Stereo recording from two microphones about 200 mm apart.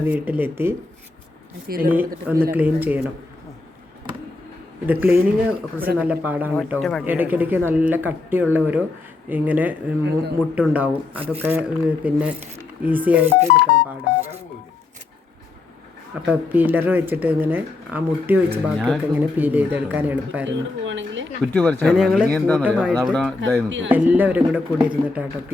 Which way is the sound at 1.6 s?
45° right (ahead or behind).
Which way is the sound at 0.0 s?
10° right (ahead or behind).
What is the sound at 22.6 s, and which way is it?
Speech, 5° right (ahead or behind).